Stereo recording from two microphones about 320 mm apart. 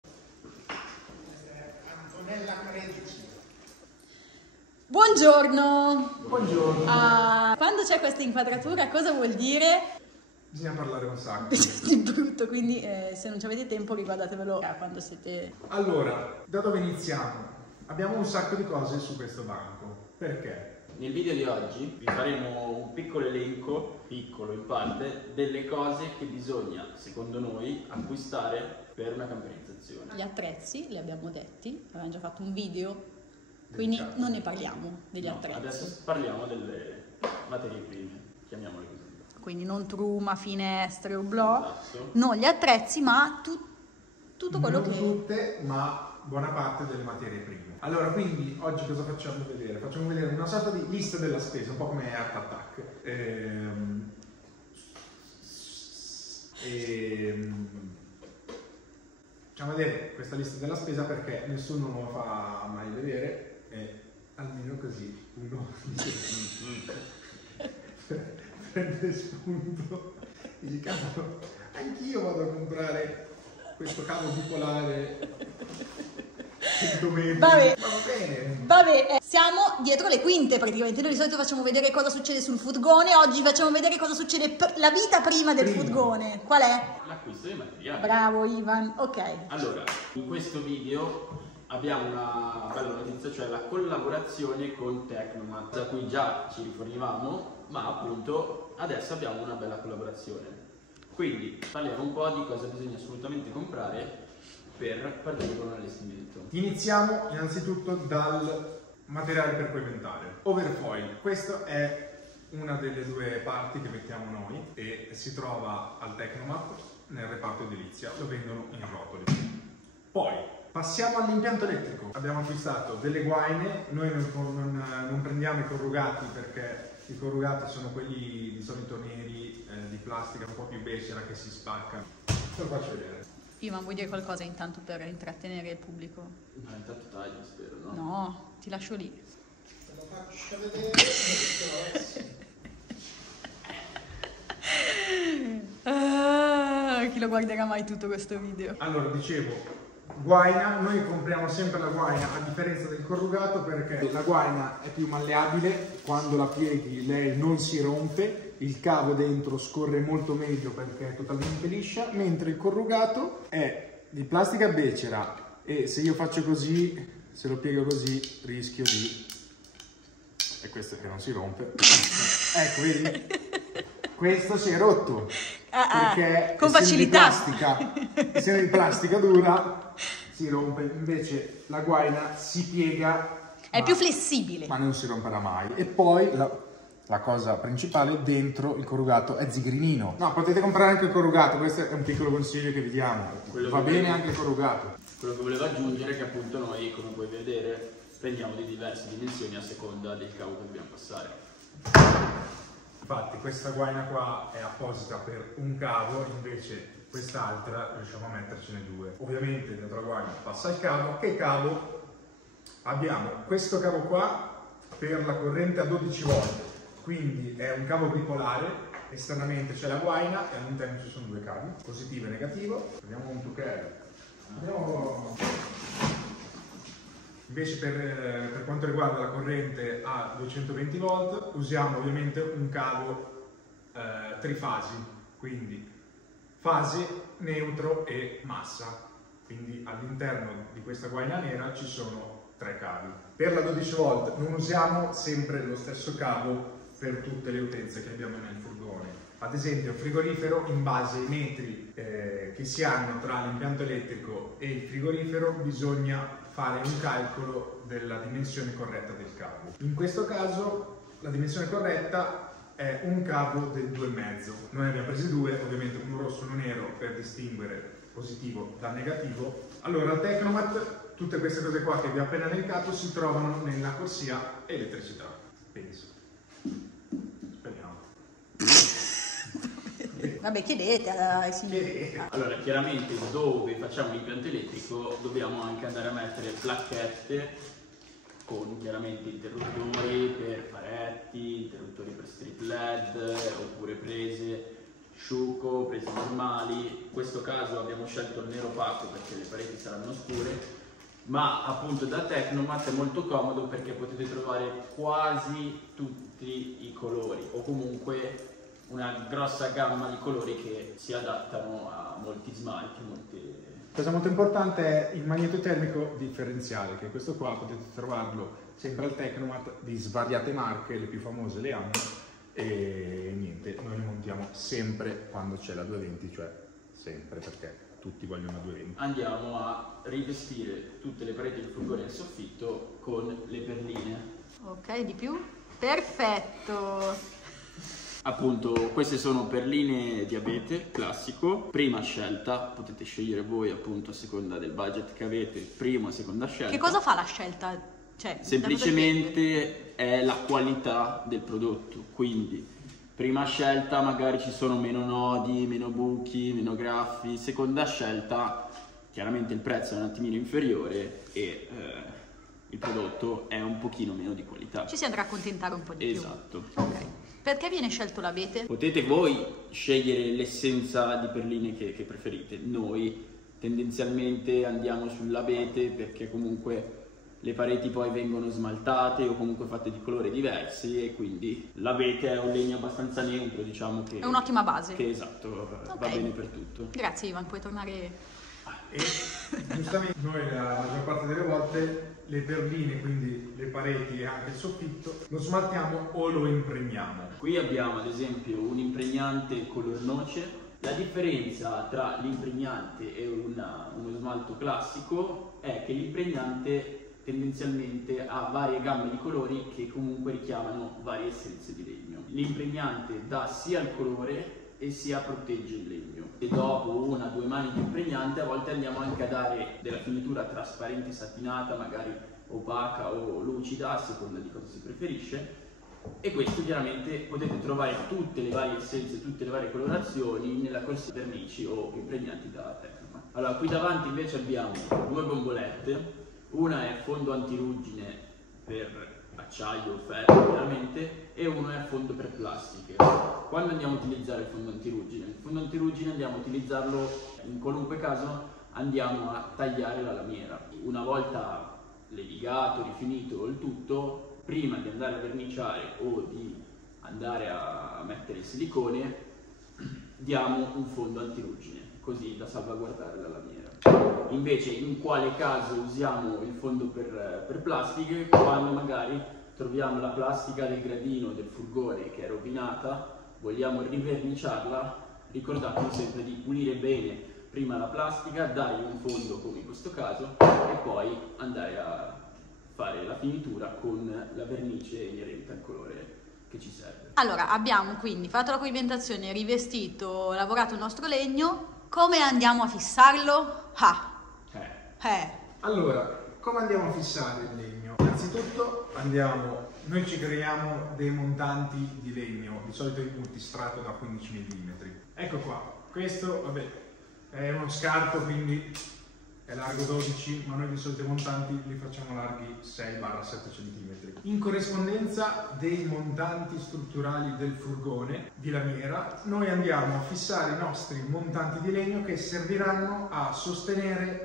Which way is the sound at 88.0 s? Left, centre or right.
Centre.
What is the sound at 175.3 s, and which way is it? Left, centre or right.
A woman's voice, centre.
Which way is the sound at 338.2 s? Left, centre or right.
Centre.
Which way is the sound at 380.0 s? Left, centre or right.
Centre.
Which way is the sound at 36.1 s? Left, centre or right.
Centre.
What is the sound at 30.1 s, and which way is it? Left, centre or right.
A woman's voice, centre.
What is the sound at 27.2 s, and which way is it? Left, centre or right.
Speech, centre.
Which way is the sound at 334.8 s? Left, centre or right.
Centre.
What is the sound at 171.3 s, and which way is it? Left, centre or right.
A man's voice, centre.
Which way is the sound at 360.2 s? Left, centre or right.
Centre.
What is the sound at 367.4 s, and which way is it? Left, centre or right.
A woman's voice, centre.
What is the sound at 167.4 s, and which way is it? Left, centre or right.
A man's voice, centre.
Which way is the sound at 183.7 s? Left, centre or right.
Centre.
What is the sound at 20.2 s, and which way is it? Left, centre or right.
A man's voice, centre.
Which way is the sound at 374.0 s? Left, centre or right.
Centre.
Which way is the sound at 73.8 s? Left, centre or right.
Centre.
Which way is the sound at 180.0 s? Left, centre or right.
Centre.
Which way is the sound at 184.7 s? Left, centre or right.
Centre.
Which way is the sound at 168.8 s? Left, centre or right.
Centre.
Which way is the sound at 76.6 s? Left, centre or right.
Centre.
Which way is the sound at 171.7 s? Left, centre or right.
Centre.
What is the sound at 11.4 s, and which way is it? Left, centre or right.
Speech, centre.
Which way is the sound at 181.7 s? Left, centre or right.
Centre.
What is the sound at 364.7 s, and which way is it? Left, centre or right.
A woman's voice, centre.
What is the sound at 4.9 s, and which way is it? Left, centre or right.
Speech, centre.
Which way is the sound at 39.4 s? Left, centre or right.
Centre.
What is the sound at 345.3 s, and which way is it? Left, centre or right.
A man's voice, centre.